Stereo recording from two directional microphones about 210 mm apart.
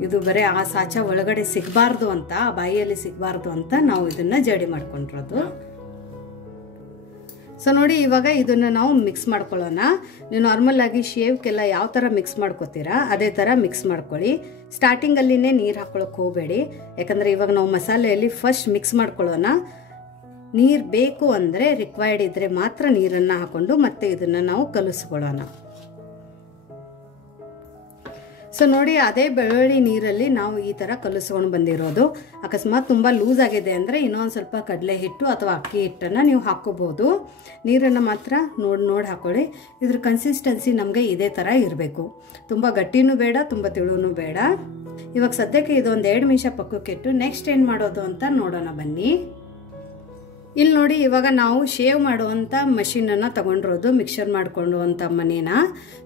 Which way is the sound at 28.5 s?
50° left (ahead or behind).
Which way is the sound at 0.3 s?
55° left (ahead or behind).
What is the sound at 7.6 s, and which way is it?
A woman's voice, 50° left (ahead or behind).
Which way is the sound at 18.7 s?
55° left (ahead or behind).